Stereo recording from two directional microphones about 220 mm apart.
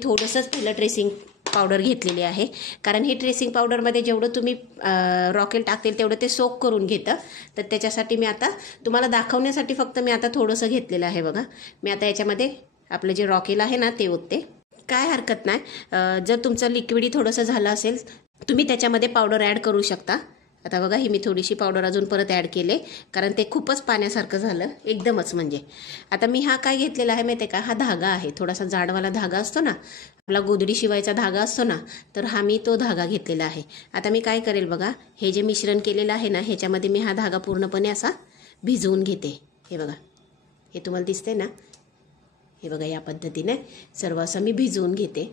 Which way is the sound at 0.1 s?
30° left (ahead or behind).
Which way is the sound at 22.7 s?
45° left (ahead or behind).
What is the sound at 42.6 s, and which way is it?
A woman's voice, 40° left (ahead or behind).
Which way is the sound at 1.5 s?
45° left (ahead or behind).